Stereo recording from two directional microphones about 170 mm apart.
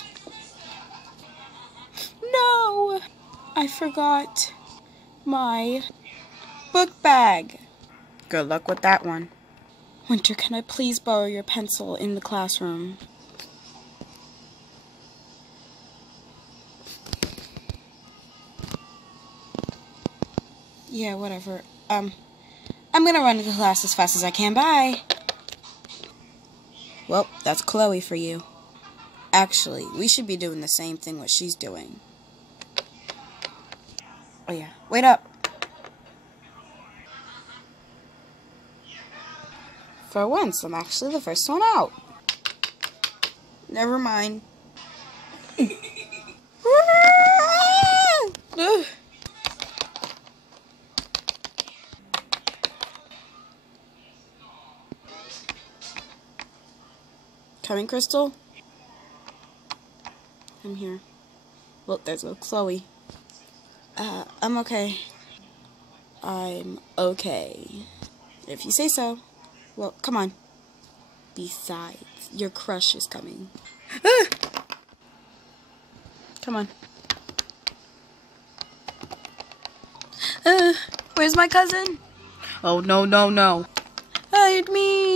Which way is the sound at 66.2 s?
10° left (ahead or behind).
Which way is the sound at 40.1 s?
Centre (ahead or behind).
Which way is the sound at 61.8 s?
10° left (ahead or behind).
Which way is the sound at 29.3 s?
15° left (ahead or behind).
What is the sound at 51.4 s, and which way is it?
Typing, 25° right (ahead or behind).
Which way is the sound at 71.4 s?
10° left (ahead or behind).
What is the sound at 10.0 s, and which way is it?
Speech, 10° left (ahead or behind).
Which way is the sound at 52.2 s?
Centre (ahead or behind).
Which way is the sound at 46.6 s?
10° left (ahead or behind).